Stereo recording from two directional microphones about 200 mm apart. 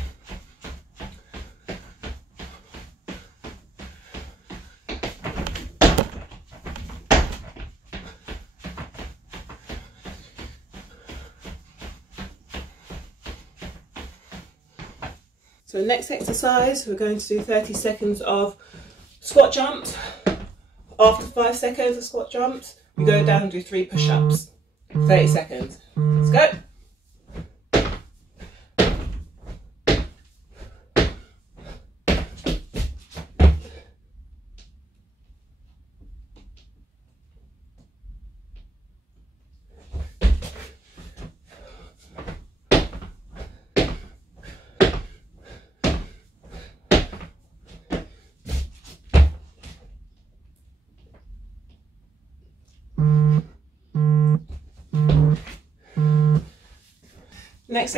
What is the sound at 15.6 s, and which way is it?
A woman's voice, 20° left (ahead or behind).